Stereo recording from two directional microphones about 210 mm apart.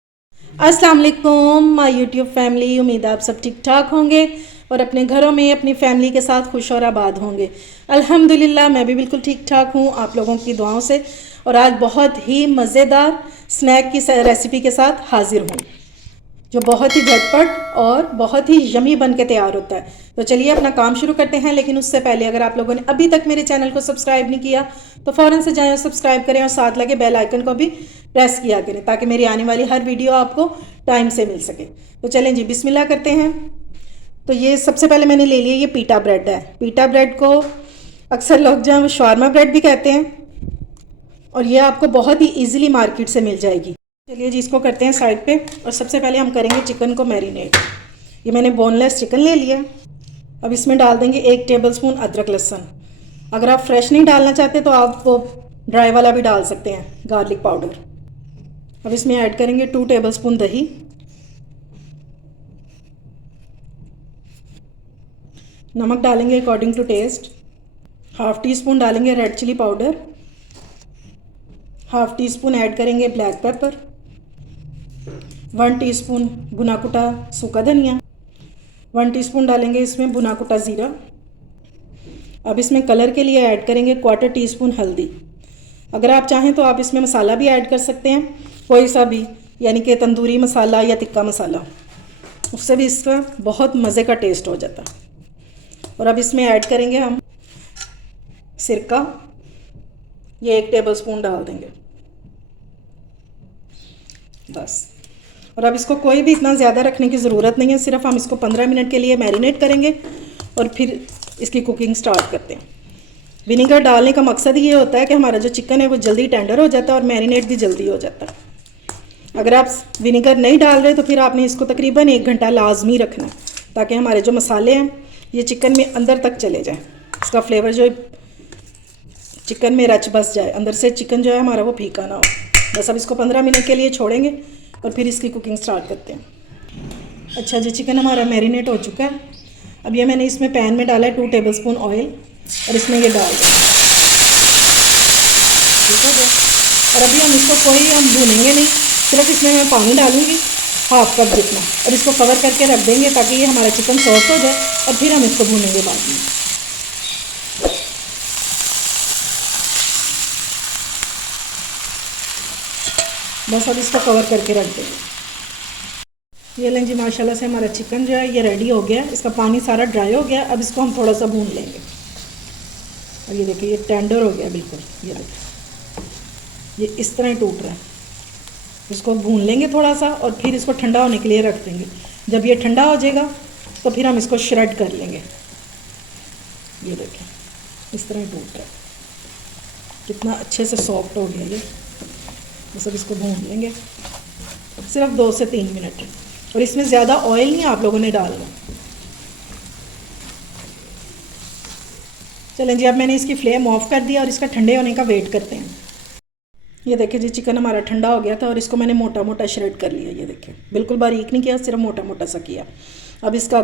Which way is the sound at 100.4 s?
30° right (ahead or behind).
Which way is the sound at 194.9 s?
35° right (ahead or behind).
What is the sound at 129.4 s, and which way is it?
A woman's voice, 35° right (ahead or behind).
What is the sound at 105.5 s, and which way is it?
A woman's voice, 35° right (ahead or behind).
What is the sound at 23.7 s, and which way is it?
A woman's voice, 25° right (ahead or behind).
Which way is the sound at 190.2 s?
40° right (ahead or behind).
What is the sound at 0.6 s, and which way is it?
A woman's voice, 25° right (ahead or behind).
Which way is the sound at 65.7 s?
35° right (ahead or behind).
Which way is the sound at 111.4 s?
35° right (ahead or behind).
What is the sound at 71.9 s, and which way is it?
A woman's voice, 35° right (ahead or behind).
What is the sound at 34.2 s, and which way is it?
A woman's voice, 35° right (ahead or behind).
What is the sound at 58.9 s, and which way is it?
A woman's voice, 35° right (ahead or behind).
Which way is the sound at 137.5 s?
35° right (ahead or behind).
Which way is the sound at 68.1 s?
35° right (ahead or behind).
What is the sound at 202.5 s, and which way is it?
A woman's voice, 40° right (ahead or behind).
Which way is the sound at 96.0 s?
35° right (ahead or behind).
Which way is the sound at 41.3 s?
30° right (ahead or behind).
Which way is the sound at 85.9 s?
40° right (ahead or behind).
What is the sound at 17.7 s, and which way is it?
A woman's voice, 25° right (ahead or behind).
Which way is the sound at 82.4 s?
40° right (ahead or behind).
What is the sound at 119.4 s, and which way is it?
A woman's voice, 30° right (ahead or behind).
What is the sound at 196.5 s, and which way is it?
A woman's voice, 35° right (ahead or behind).